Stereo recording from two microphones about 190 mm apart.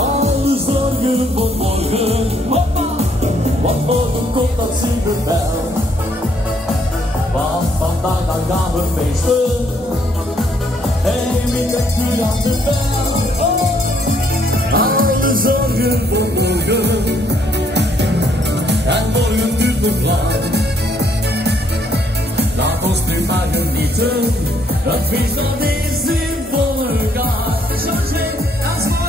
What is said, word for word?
Alles zorgen voor morgen, papa, want morgen komt dat zingen wel. Want vandaag dan gaan we feesten, en wie trekt u aan de bel? Oh. Alles zorgen voor morgen, en morgen duurt nog lang. Laat ons nu maar genieten, het feest dat is in volle gang.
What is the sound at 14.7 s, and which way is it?
Music, 50° right (ahead or behind).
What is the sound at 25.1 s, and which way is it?
Music, 55° right (ahead or behind).